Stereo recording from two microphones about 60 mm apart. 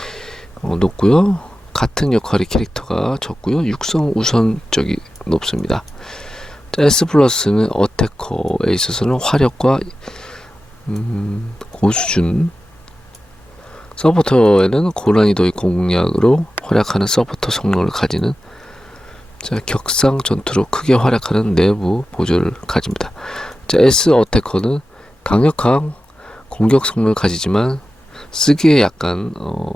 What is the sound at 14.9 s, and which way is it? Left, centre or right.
Speech, centre.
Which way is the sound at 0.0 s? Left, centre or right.
Centre.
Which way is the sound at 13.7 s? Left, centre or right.
Centre.